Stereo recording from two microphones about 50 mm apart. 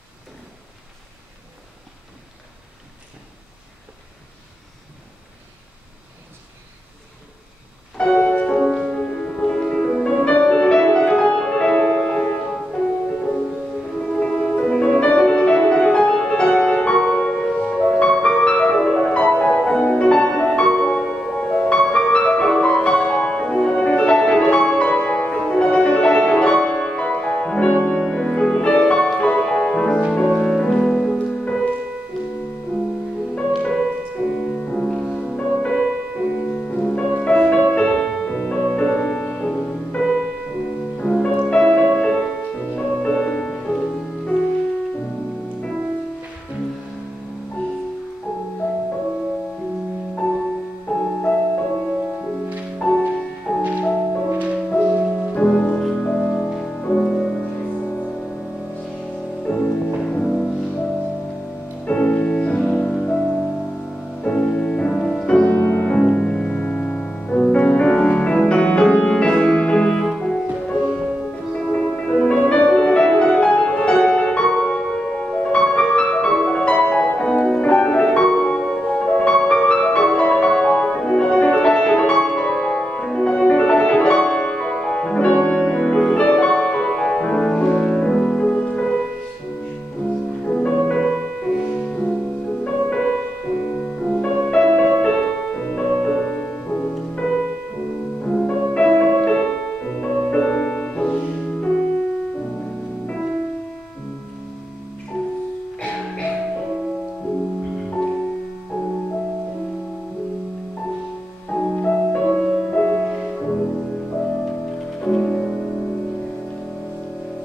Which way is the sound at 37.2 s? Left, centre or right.
Centre.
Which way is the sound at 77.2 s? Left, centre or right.
Left.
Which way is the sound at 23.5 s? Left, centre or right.
Left.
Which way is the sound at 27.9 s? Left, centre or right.
Centre.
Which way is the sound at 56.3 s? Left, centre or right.
Centre.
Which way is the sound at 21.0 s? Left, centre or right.
Centre.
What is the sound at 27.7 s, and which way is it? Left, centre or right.
Music, left.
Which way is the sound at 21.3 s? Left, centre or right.
Left.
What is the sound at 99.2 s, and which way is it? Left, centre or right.
Music, centre.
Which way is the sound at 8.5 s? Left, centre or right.
Centre.